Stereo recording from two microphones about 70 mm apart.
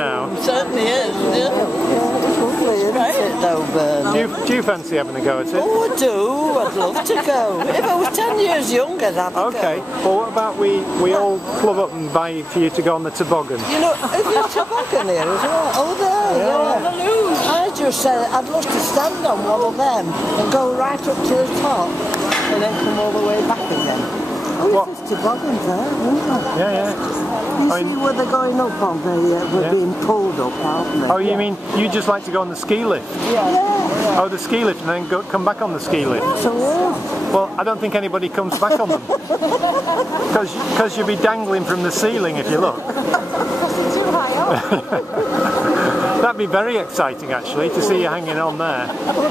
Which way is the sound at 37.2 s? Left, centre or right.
Centre.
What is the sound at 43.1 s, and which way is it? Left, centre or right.
Vehicle, left.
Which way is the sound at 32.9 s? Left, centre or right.
Centre.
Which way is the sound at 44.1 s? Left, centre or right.
Left.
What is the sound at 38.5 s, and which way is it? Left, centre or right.
Speech, left.